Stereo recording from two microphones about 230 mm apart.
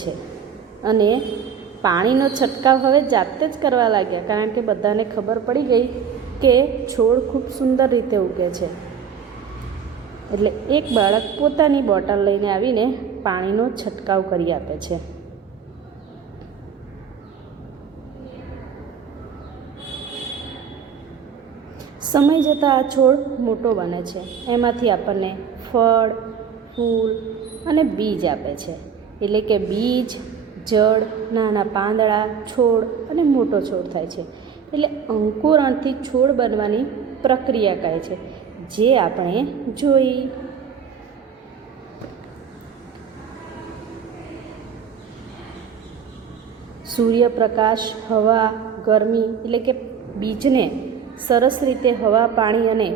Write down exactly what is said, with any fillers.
છે અને પાણીનો છંટકાવ હવે જાતે જ કરવા લાગ્યા, કારણ કે બધાને ખબર પડી ગઈ કે છોડ ખૂબ સુંદર રીતે ઉગે છે. એટલે એક બાળક પોતાની બોટલ લઈને આવીને પાણીનો છંટકાવ કરી આપે છે. સમય જતાં આ છોડ મોટો બને છે, એમાંથી આપણને ફળ, ફૂલ અને બીજ આપે છે. એટલે કે બીજ, જડ, નાના પાંદડા, છોડ અને મોટો છોડ થાય છે. એટલે અંકુરણથી છોડ બનવાની પ્રક્રિયા કહે છે, જે આપણે જોઈ. સૂર્યપ્રકાશ, હવા, ગરમી એટલે કે બીજને સરસ રીતે હવા, પાણી અને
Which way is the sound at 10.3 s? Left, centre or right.
Centre.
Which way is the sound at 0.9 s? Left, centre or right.
Centre.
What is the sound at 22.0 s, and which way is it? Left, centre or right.
A woman's voice, centre.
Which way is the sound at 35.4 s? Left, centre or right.
Centre.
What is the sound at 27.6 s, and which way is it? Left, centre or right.
A woman's voice, centre.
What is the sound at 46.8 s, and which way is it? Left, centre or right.
A woman's voice, centre.